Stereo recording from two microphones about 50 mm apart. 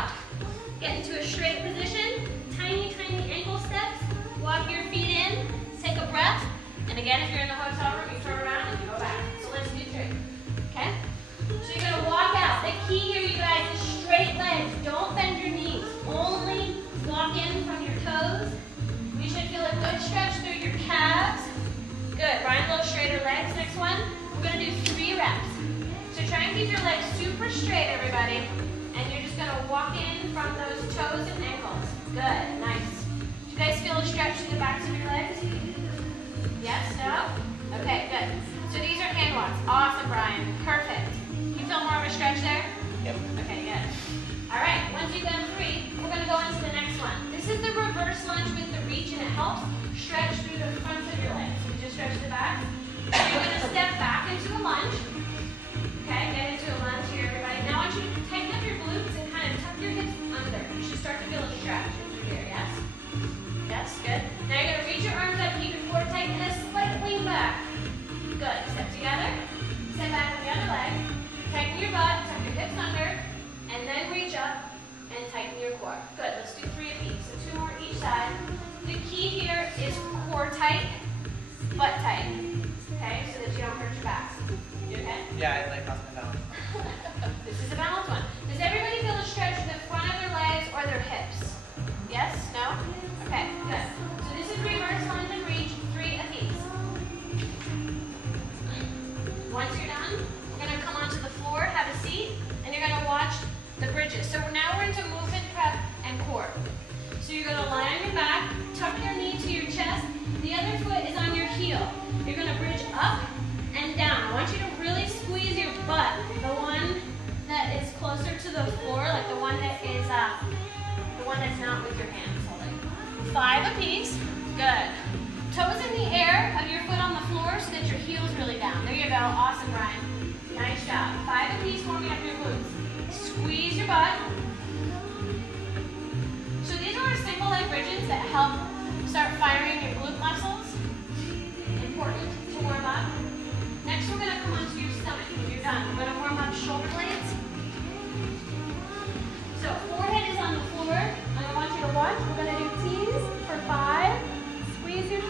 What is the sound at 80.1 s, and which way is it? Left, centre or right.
Music, right.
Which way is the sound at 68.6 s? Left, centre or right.
Right.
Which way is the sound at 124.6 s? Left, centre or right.
Right.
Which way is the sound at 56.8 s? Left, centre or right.
Right.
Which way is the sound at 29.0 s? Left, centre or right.
Right.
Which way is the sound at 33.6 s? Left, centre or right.
Centre.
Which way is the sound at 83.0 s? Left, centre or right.
Right.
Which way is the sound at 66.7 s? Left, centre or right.
Right.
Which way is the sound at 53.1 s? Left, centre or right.
Centre.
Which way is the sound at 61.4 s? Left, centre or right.
Right.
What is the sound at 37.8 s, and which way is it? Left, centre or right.
A woman's voice, right.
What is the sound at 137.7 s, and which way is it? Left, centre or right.
Music, centre.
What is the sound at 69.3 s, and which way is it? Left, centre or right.
Music, right.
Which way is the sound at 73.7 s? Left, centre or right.
Right.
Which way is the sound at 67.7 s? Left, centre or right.
Right.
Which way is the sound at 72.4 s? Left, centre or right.
Right.